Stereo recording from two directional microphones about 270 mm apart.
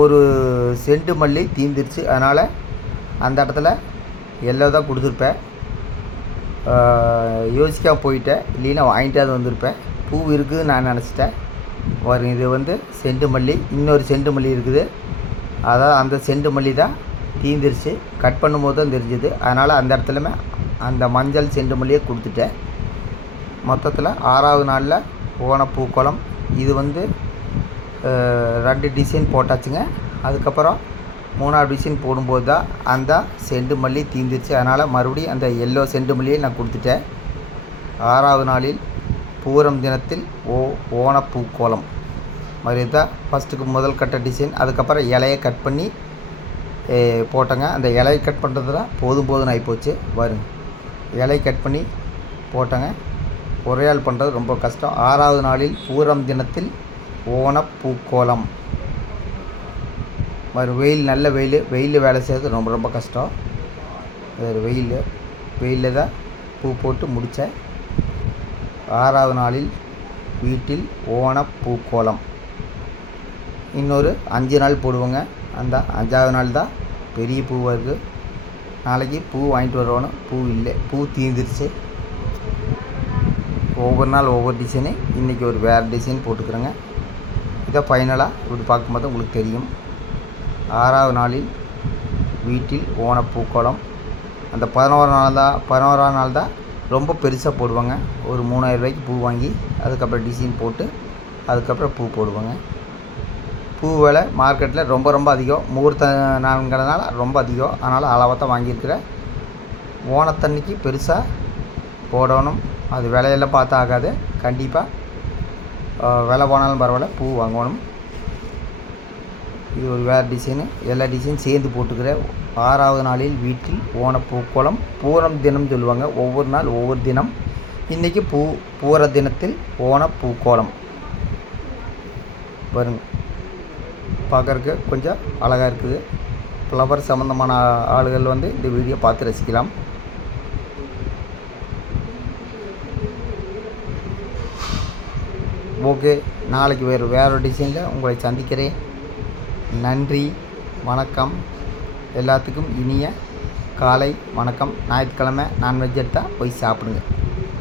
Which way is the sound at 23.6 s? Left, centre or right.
Centre.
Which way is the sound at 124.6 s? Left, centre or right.
Centre.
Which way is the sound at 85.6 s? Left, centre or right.
Centre.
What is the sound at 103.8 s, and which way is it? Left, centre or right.
Speech, centre.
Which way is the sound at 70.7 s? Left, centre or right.
Centre.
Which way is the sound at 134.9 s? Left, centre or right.
Centre.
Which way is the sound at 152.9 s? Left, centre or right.
Centre.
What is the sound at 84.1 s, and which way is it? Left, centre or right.
Speech, centre.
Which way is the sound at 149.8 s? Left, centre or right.
Centre.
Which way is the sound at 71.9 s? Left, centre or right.
Centre.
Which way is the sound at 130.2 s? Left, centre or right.
Left.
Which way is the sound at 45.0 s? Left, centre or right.
Centre.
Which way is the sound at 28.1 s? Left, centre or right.
Centre.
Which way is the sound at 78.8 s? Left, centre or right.
Centre.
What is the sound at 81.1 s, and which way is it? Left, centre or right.
Speech, centre.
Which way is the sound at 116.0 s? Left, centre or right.
Centre.